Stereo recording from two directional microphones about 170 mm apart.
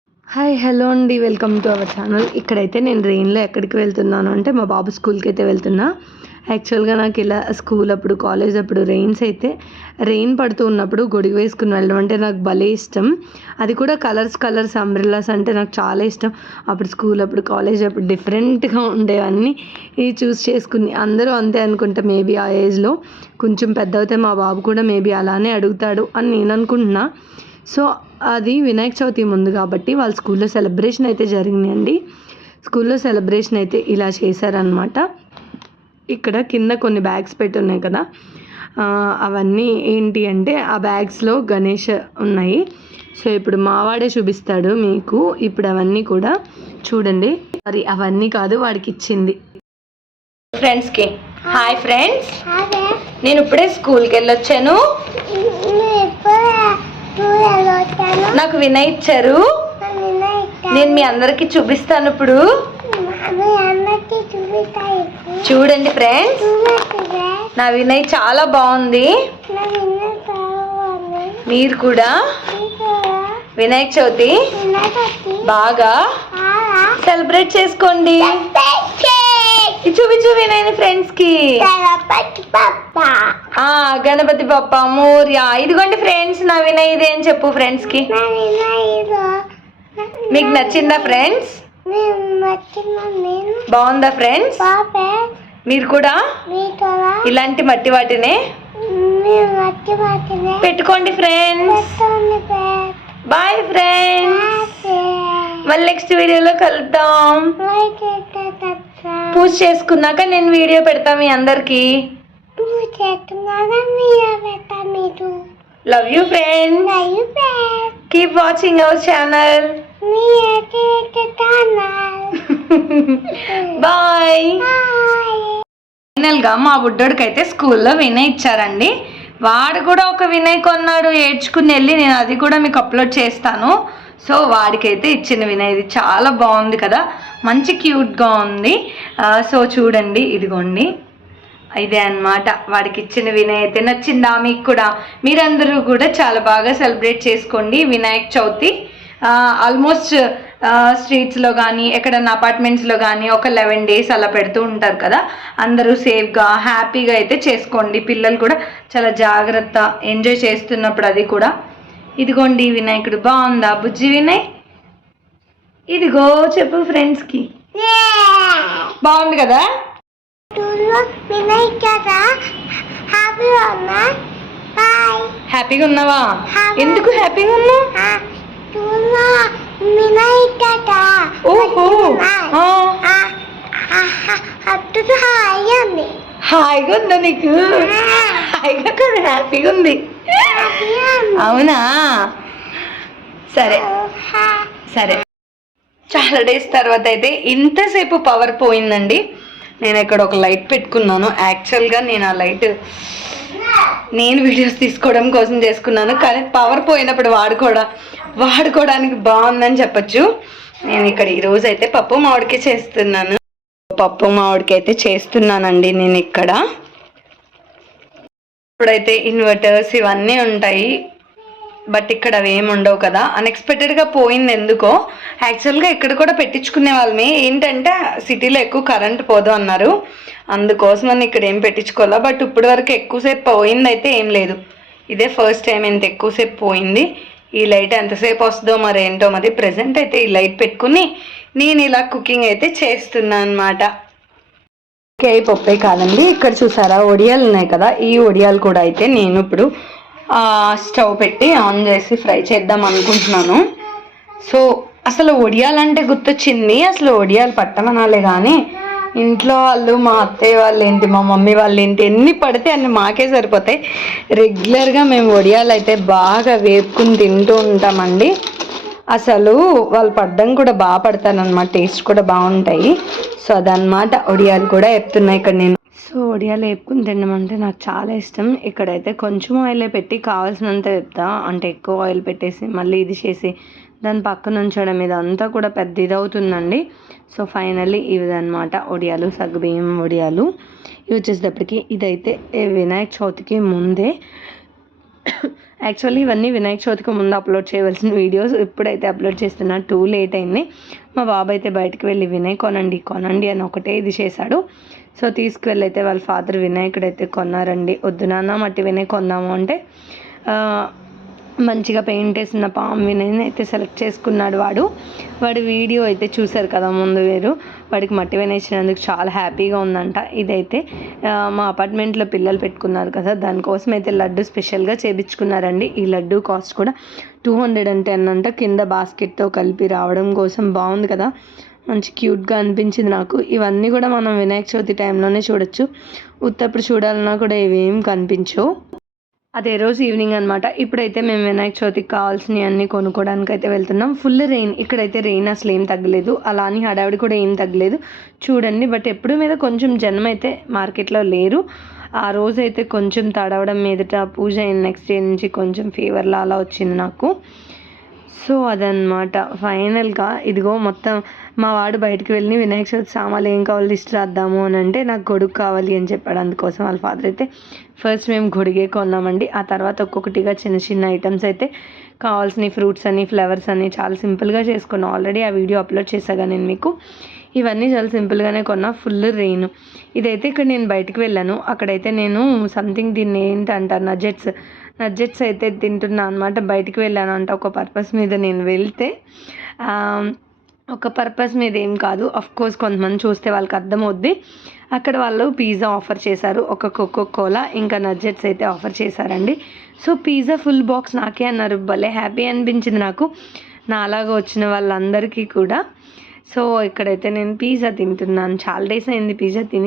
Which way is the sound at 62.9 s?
10° left (ahead or behind).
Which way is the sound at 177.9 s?
10° left (ahead or behind).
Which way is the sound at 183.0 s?
5° left (ahead or behind).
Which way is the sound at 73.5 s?
5° right (ahead or behind).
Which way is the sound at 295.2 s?
30° right (ahead or behind).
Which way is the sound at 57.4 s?
15° left (ahead or behind).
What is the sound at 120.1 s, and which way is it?
Child singing, 10° left (ahead or behind).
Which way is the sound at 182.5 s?
5° right (ahead or behind).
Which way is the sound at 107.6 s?
10° left (ahead or behind).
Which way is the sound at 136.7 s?
Centre (ahead or behind).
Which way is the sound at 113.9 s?
10° left (ahead or behind).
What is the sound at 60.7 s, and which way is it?
A woman's voice, 5° right (ahead or behind).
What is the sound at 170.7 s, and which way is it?
A child's voice, 10° left (ahead or behind).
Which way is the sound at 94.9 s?
10° left (ahead or behind).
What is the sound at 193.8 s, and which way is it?
Child singing, 30° left (ahead or behind).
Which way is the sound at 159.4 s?
Centre (ahead or behind).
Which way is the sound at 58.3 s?
5° right (ahead or behind).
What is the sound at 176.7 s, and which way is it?
A man's voice, 5° right (ahead or behind).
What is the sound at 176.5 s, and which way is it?
Child singing, 10° left (ahead or behind).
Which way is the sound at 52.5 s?
20° left (ahead or behind).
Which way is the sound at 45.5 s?
15° right (ahead or behind).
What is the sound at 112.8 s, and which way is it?
Child singing, 10° left (ahead or behind).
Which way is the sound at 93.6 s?
5° right (ahead or behind).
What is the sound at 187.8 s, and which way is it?
Speech, 10° left (ahead or behind).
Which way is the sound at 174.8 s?
10° left (ahead or behind).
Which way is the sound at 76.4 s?
15° left (ahead or behind).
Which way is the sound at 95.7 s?
Centre (ahead or behind).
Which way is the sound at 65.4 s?
5° right (ahead or behind).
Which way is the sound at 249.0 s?
Centre (ahead or behind).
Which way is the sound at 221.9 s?
5° left (ahead or behind).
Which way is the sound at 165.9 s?
10° right (ahead or behind).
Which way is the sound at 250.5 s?
Centre (ahead or behind).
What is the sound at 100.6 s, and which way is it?
A child's voice, centre (ahead or behind).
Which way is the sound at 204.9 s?
5° right (ahead or behind).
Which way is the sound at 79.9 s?
5° right (ahead or behind).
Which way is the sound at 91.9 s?
5° left (ahead or behind).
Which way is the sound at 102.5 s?
10° left (ahead or behind).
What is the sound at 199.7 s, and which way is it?
A woman's voice, 10° left (ahead or behind).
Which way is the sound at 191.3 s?
5° right (ahead or behind).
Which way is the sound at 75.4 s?
5° right (ahead or behind).